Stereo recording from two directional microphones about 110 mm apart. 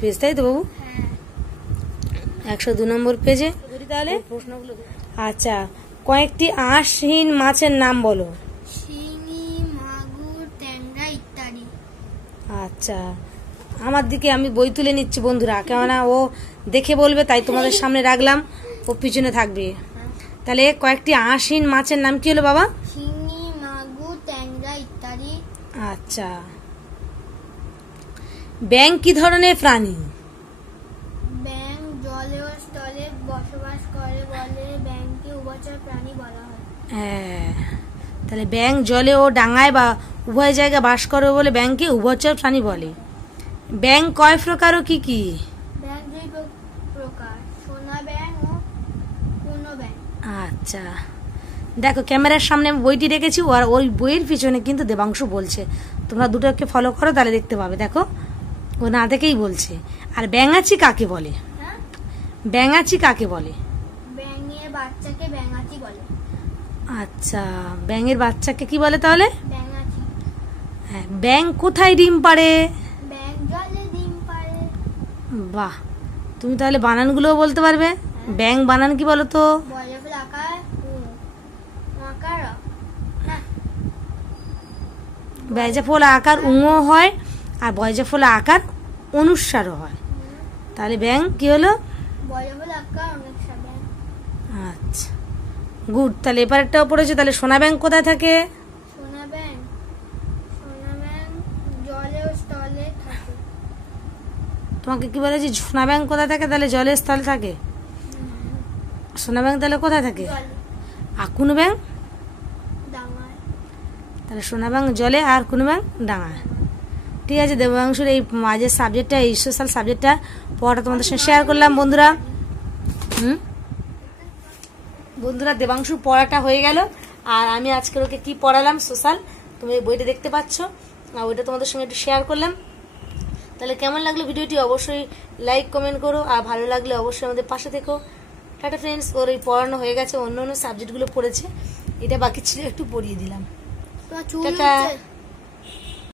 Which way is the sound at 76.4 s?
Centre (ahead or behind).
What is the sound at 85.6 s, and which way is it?
Speech, centre (ahead or behind).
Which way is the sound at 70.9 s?
Centre (ahead or behind).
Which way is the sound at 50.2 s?
Centre (ahead or behind).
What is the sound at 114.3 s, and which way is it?
A woman's voice, centre (ahead or behind).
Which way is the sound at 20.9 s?
Centre (ahead or behind).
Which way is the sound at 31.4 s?
35° right (ahead or behind).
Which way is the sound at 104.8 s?
Centre (ahead or behind).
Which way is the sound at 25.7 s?
5° left (ahead or behind).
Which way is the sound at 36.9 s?
Centre (ahead or behind).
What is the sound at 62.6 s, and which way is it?
Speech, centre (ahead or behind).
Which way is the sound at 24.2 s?
30° right (ahead or behind).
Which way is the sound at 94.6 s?
Centre (ahead or behind).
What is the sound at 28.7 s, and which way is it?
Speech, 5° left (ahead or behind).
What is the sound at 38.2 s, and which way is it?
Speech, centre (ahead or behind).